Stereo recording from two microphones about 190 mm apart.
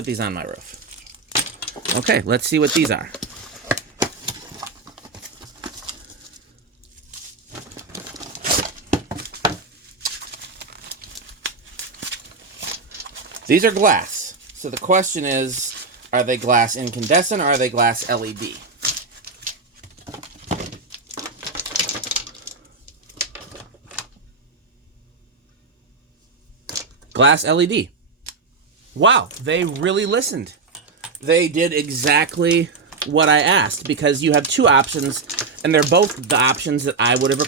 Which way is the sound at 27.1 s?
70° right (ahead or behind).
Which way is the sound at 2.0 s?
55° right (ahead or behind).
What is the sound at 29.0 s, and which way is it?
Speech, 75° right (ahead or behind).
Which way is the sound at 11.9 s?
70° right (ahead or behind).